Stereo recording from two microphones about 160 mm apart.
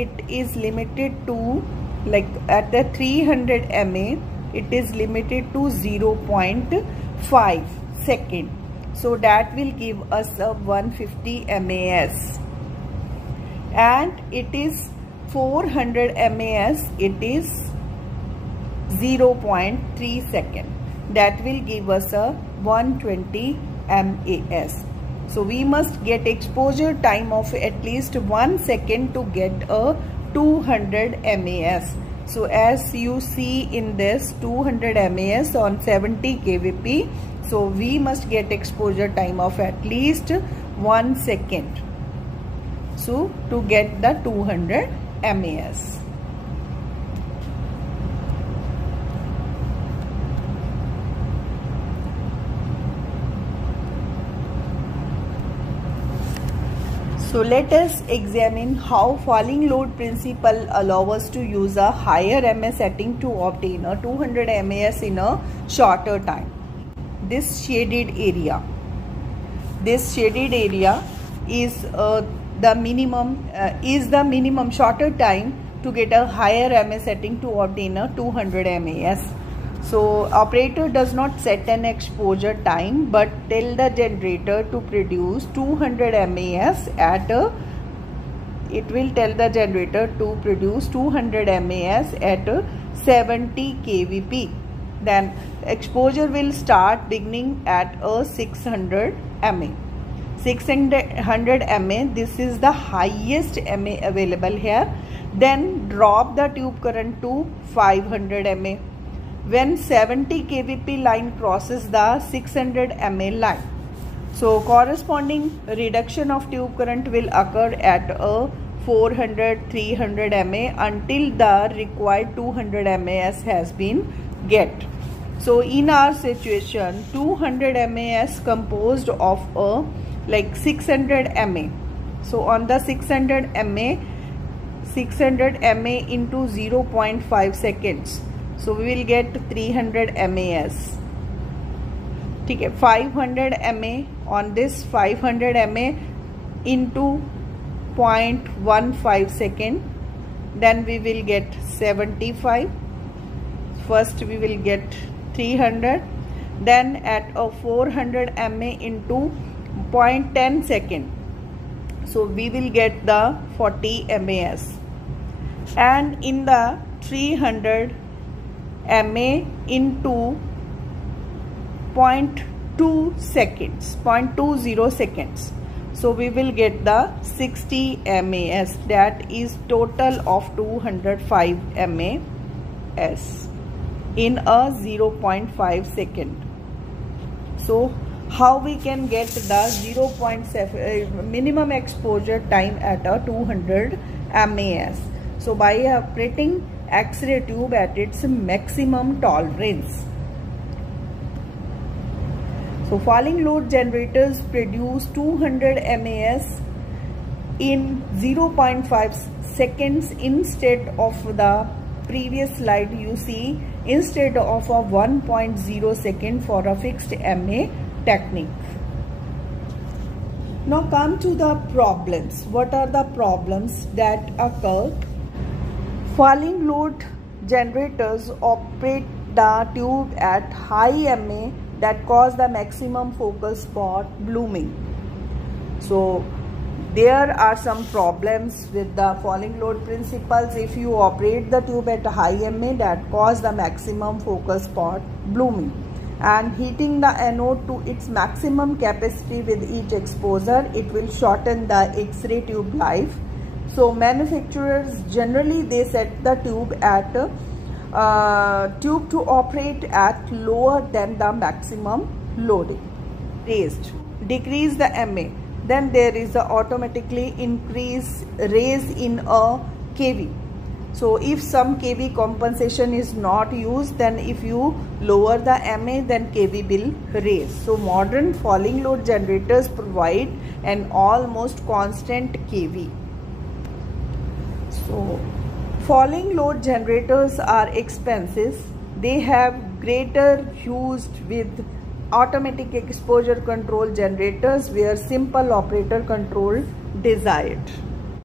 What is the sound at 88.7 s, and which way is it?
A woman's voice, centre (ahead or behind).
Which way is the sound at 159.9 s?
Centre (ahead or behind).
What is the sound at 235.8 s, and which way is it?
A woman's voice, 20° right (ahead or behind).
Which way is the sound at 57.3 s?
5° left (ahead or behind).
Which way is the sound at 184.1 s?
5° left (ahead or behind).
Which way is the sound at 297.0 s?
5° left (ahead or behind).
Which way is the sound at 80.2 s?
Centre (ahead or behind).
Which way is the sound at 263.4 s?
Centre (ahead or behind).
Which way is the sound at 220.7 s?
15° left (ahead or behind).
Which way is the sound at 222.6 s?
10° left (ahead or behind).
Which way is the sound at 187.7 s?
5° left (ahead or behind).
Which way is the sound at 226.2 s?
20° right (ahead or behind).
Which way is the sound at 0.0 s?
5° left (ahead or behind).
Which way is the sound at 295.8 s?
20° right (ahead or behind).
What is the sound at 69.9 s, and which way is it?
A woman's voice, centre (ahead or behind).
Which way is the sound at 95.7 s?
5° left (ahead or behind).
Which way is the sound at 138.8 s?
Centre (ahead or behind).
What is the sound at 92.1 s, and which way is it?
A woman's voice, 5° right (ahead or behind).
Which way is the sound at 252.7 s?
15° right (ahead or behind).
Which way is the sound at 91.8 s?
5° right (ahead or behind).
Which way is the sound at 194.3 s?
10° left (ahead or behind).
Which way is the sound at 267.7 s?
20° right (ahead or behind).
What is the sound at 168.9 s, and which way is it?
A woman's voice, centre (ahead or behind).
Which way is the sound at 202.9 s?
15° left (ahead or behind).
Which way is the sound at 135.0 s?
5° left (ahead or behind).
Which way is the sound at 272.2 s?
5° right (ahead or behind).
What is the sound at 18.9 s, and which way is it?
A woman's voice, 5° left (ahead or behind).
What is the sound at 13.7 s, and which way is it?
A woman's voice, 5° left (ahead or behind).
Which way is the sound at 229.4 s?
20° right (ahead or behind).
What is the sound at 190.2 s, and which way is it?
A woman's voice, 10° left (ahead or behind).